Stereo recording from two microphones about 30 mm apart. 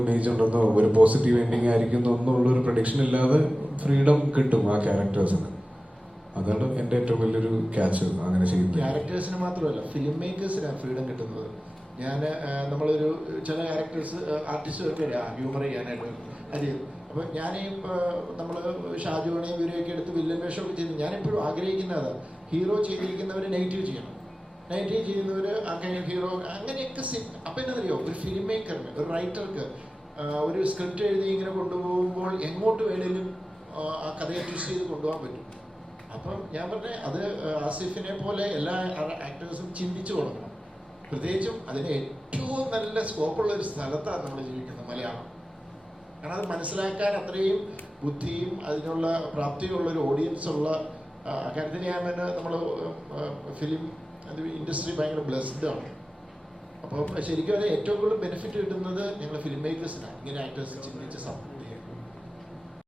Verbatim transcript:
Image ഉണ്ടെന്നോ ഒരു positive ending ആയിരിക്കുന്നു എന്നുള്ളൊരു പ്രഡിക്ഷൻ ഇല്ലാതെ ഫ്രീഡം കിട്ടും ആ ക്യാരക്ടേഴ്സിന്. അതാണ് എൻ്റെ ഏറ്റവും വലിയൊരു ക്യാച്ച്. അങ്ങനെ ചെയ്യുന്നത് ക്യാരക്ടേഴ്സിന് മാത്രമല്ല, ഫിലിം മേക്കേഴ്സിനാണ് ഫ്രീഡം കിട്ടുന്നത്. ഞാൻ നമ്മളൊരു ചില ക്യാരക്ടേഴ്സ് ആർട്ടിസ്റ്റുകൾക്ക് ഹ്യൂമർ ചെയ്യാനായിട്ട് അത് ചെയ്തു. അപ്പോൾ ഞാൻ നമ്മൾ ഷാജുവിനെയും ഇവരെയൊക്കെ എടുത്ത് വില്ലൻ വേഷമൊക്കെ ചെയ്തു. ഞാനെപ്പോഴും ആഗ്രഹിക്കുന്നത് ഹീറോ ചെയ്തിരിക്കുന്നവർ നെഗറ്റീവ് ചെയ്യണം, നെഗറ്റീവ് ചെയ്യുന്നവർ അങ്ങനെ ഹീറോ അങ്ങനെയൊക്കെ. അപ്പം എന്നറിയോ, ഒരു ഫിലിം മേക്കറിന്, ഒരു റൈറ്റർക്ക് ഒരു സ്ക്രിപ്റ്റ് എഴുതി ഇങ്ങനെ കൊണ്ടുപോകുമ്പോൾ എങ്ങോട്ട് വേണേലും ആ കഥയെ ട്വിസ്റ്റ് ചെയ്ത് കൊണ്ടുപോകാൻ പറ്റും. അപ്പം ഞാൻ പറഞ്ഞ അത് ആസിഫിനെ പോലെ എല്ലാ ആക്ടേഴ്സും ചിന്തിച്ചു കൊടുക്കണം. പ്രത്യേകിച്ചും അതിന് ഏറ്റവും നല്ല സ്കോപ്പുള്ള ഒരു സ്ഥലത്താണ് നമ്മൾ ജീവിക്കുന്നത്, മലയാളം. കാരണം അത് മനസ്സിലാക്കാൻ അത്രയും ബുദ്ധിയും അതിനുള്ള പ്രാപ്തിയുള്ള ഒരു ഓഡിയൻസ് ഉള്ള കാര്യത്തിന് ഞാൻ തന്നെ നമ്മൾ ഫിലിം ഇൻഡസ്ട്രി ഭയങ്കര ബ്ലെസ്ഡ് ആണ്. അപ്പോൾ ശരിക്കും അത് ഏറ്റവും കൂടുതൽ ബെനിഫിറ്റ് കിട്ടുന്നത് ഞങ്ങൾ ഫിലിം മേക്കേഴ്സിനാണ്, ഇങ്ങനെ ആക്ടേഴ്സ് ചിന്തിച്ച് സപ്പോർട്ട് ചെയ്യുന്നത്.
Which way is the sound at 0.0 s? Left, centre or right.
Right.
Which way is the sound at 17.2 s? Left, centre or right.
Right.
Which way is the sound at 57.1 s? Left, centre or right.
Right.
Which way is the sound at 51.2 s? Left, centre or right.
Right.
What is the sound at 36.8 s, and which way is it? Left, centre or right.
A man's voice, right.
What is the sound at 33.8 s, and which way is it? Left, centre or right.
A man's voice, right.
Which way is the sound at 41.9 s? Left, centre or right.
Right.